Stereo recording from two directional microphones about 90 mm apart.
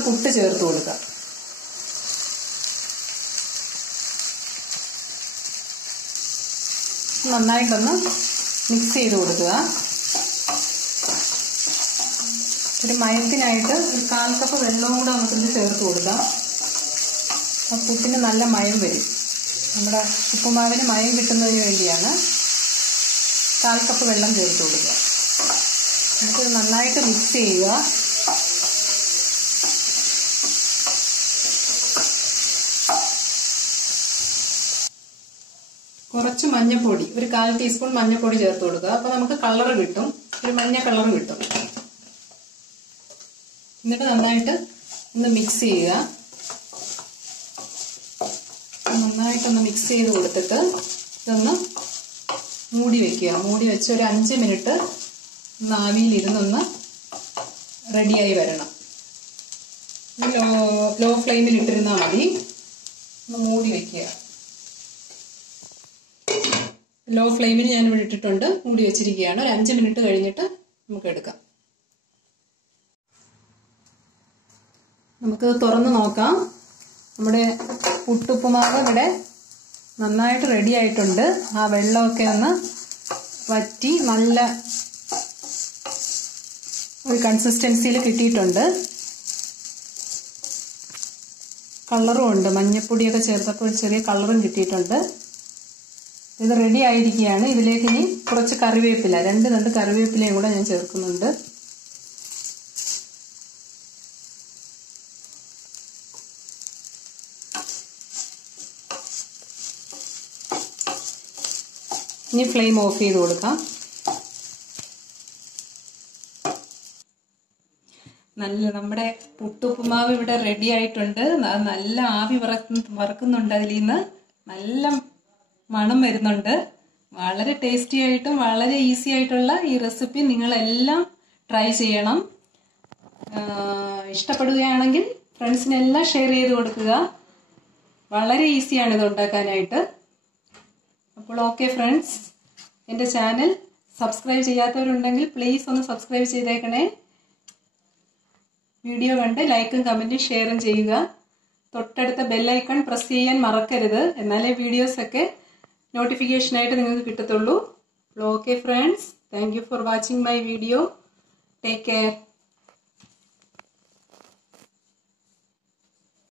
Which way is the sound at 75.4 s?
30° right (ahead or behind).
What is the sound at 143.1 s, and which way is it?
Speech, 35° left (ahead or behind).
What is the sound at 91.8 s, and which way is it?
Speech, 30° right (ahead or behind).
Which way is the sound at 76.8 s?
35° right (ahead or behind).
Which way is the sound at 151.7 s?
30° left (ahead or behind).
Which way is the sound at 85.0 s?
35° right (ahead or behind).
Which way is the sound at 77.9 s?
35° right (ahead or behind).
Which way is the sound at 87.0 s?
35° right (ahead or behind).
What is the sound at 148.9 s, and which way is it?
Speech, 30° left (ahead or behind).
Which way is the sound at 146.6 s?
20° left (ahead or behind).